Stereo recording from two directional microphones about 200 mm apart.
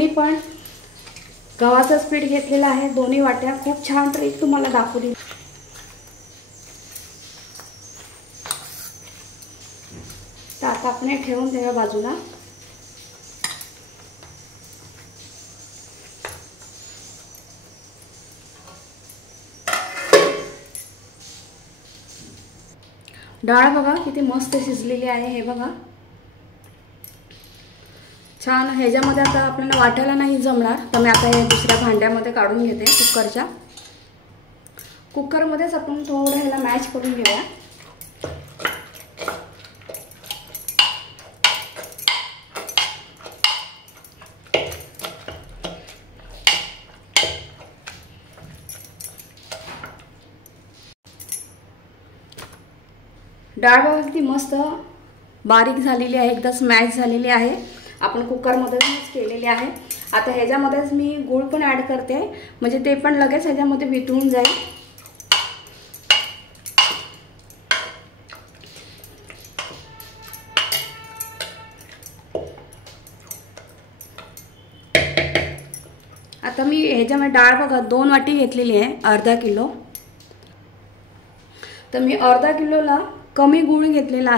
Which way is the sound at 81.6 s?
40° left (ahead or behind).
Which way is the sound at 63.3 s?
45° left (ahead or behind).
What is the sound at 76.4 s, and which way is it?
A woman's voice, 50° left (ahead or behind).